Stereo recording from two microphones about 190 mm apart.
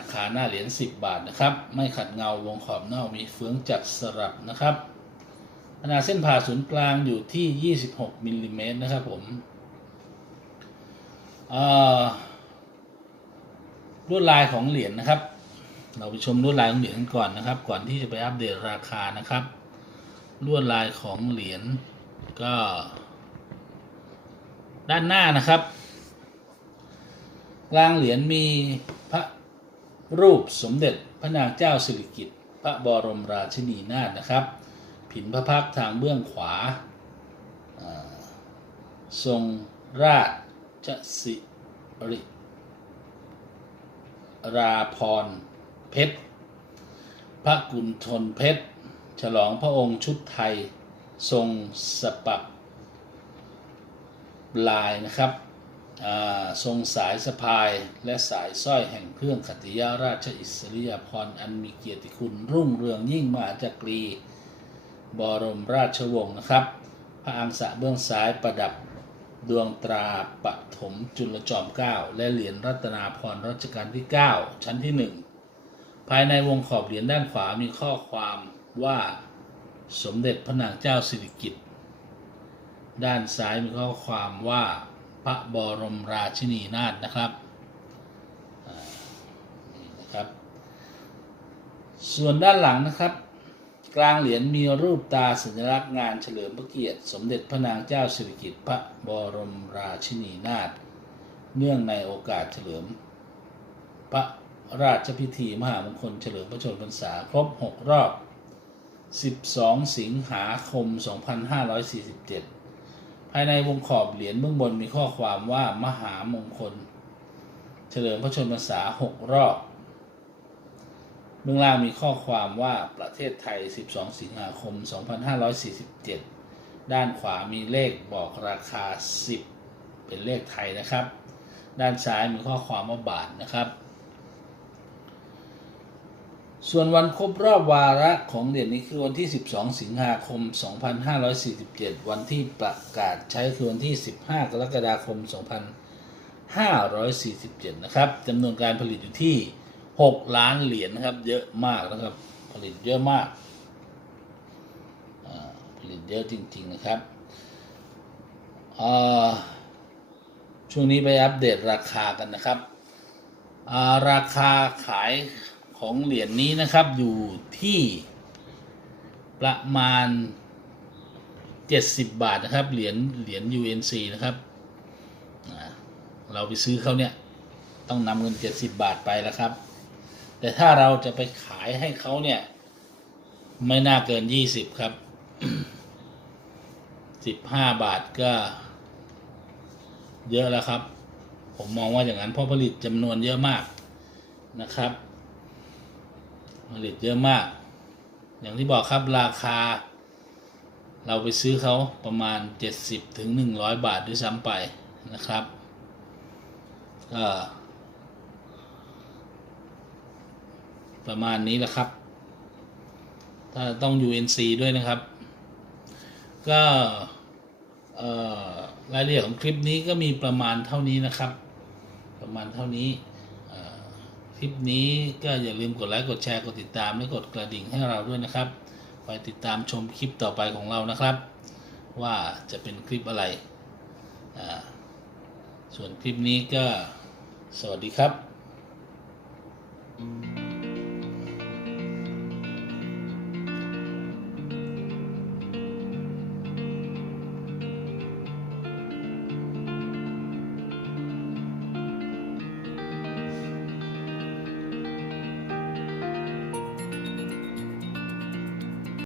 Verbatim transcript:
ราคาหน้าเหรียญสิบบาทนะครับไม่ขัดเงาวงขอบนอกมีเฟืองจักรสลับนะครับขนาดเส้นผ่าศูนย์กลางอยู่ที่ยี่สิบหกมิลลิเมตรนะครับผมลวดลายของเหรียญนะครับเราไปชมลวดลายของเหรียญกันก่อนนะครับก่อนที่จะไปอัปเดตราคานะครับลวดลายของเหรียญก็ด้านหน้านะครับกลางเหรียญมีพระรูปสมเด็จพระนางเจ้าสิริกิติ์พระบรมราชินีนาถนะครับผินพระพักตร์ทางเบื้องขวาทรงราชสิริราภรณ์เพชรพระกุณฑลเพชรฉลองพระองค์ชุดไทยทรงสปักลายนะครับทรงสายสะพายและสายสร้อยแห่งเครื่องขัตติยราชอิสริยาภรณ์อันมีเกียรติคุณรุ่งเรืองยิ่งมหาจักรีบรมราชวงศ์นะครับพระอังสะเบื้องซ้ายประดับดวงตราปฐมจุลจอมเกล้าและเหรียญรัตนาภรณ์รัชกาลที่เก้าชั้นที่หนึ่งภายในวงขอบเหรียญด้านขวามีข้อความว่าสมเด็จพระนางเจ้าสิริกิติ์ด้านซ้ายมีข้อความว่าพระบรมราชินีนาถนะครับนี่นะครับส่วนด้านหลังนะครับกลางเหรียญมีรูปตาสัญลักษณ์งานเฉลิมพระเกียรติสมเด็จพระนางเจ้าสิริกิติ์พระบรมราชินีนาถเนื่องในโอกาสเฉลิมพระราชพิธีมหามงคลเฉลิมพระชนมพรรษาครบหกรอบสิบสองสิงหาคมสองพันห้าร้อยสี่สิบเจ็ดภายในวงขอบเหรียญเบื้องบนมีข้อความว่ามหามงคลเฉลิมพระชนมพรรษาหกรอบเบื้องล่างมีข้อความว่าประเทศไทยสิบสองสิงหาคมสองพันห้าร้อยสี่สิบเจ็ดด้านขวามีเลขบอกราคาสิบเป็นเลขไทยนะครับด้านซ้ายมีข้อความว่าบาทนะครับส่วนวันครบรอบวาระของเหรียญนี้คือวันที่สิบสองสิงหาคมสองพันห้าร้อยสี่สิบเจ็ดวันที่ประกาศใช้คือวันที่สิบห้ากรกฎาคมสองพันห้าร้อยสี่สิบเจ็ดนะครับจำนวนการผลิตอยู่ที่หกล้านเหรียญนะครับเยอะมากนะครับผลิตเยอะมากผลิตเยอะจริงๆนะครับช่วงนี้ไปอัปเดตราคากันนะครับราคาขายของเหรียญ น, นี้นะครับอยู่ที่ประมาณเจ็ดสิบบาทนะครับเหรียญเหรียญ ยู เอ็น ซี นะครับเราไปซื้อเขาเนี่ยต้องนำเงินเจ็ดสิบบาทไปแล้วครับแต่ถ้าเราจะไปขายให้เขาเนี่ยไม่น่าเกินยี่สิบครับ สิบห้าบาทก็เยอะแล้วครับผมมองว่าอย่างนั้นเพราะผลิตจำนวนเยอะมากนะครับผลิตเยอะมากอย่างที่บอกครับราคาเราไปซื้อเขาประมาณเจ็ดสิบถึงหนึ่งร้อยบาทด้วยซ้ำไปนะครับก็ประมาณนี้แหละครับถ้าต้อง ยู เอ็น ซี ด้วยนะครับก็รายละเอียดของคลิปนี้ก็มีประมาณเท่านี้นะครับประมาณเท่านี้คลิปนี้ก็อย่าลืมกดไลค์กดแชร์กดติดตามและกดกระดิ่งให้เราด้วยนะครับไปติดตามชมคลิปต่อไปของเรานะครับว่าจะเป็นคลิปอะไรส่วนคลิปนี้ก็สวัสดีครับ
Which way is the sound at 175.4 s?
Centre (ahead or behind).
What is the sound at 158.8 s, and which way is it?
Speech, 20° left (ahead or behind).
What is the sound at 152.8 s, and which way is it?
Speech, 30° left (ahead or behind).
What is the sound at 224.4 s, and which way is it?
Speech, 10° left (ahead or behind).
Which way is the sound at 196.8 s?
5° left (ahead or behind).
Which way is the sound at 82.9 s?
10° left (ahead or behind).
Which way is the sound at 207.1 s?
Centre (ahead or behind).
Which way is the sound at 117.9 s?
15° left (ahead or behind).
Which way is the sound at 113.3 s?
15° left (ahead or behind).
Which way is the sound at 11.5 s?
10° left (ahead or behind).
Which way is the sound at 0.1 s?
10° left (ahead or behind).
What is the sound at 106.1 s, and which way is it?
Speech, 15° left (ahead or behind).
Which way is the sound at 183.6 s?
5° left (ahead or behind).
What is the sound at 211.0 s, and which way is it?
Speech, 5° left (ahead or behind).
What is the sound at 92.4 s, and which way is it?
Speech, 10° left (ahead or behind).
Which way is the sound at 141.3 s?
15° left (ahead or behind).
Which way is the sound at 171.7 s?
5° left (ahead or behind).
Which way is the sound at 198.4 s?
5° left (ahead or behind).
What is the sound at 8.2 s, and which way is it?
Speech, 10° left (ahead or behind).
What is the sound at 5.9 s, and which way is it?
Speech, 10° left (ahead or behind).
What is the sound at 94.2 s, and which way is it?
Speech, 10° left (ahead or behind).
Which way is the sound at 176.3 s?
Centre (ahead or behind).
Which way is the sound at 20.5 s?
Centre (ahead or behind).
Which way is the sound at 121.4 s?
15° left (ahead or behind).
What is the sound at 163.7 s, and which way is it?
Speech, 15° left (ahead or behind).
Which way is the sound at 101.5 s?
15° left (ahead or behind).